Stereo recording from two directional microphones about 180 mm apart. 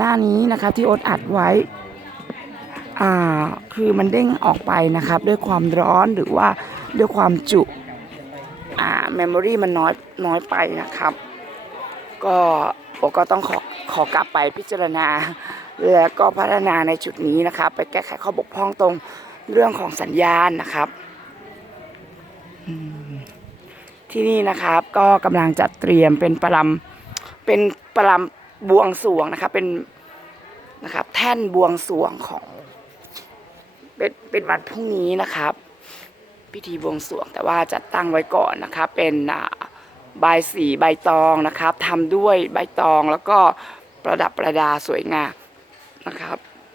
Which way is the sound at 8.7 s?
20° right (ahead or behind).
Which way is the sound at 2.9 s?
15° right (ahead or behind).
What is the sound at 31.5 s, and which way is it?
Speech, 15° right (ahead or behind).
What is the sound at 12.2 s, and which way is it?
Speech, centre (ahead or behind).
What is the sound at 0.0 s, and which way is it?
Speech, 20° right (ahead or behind).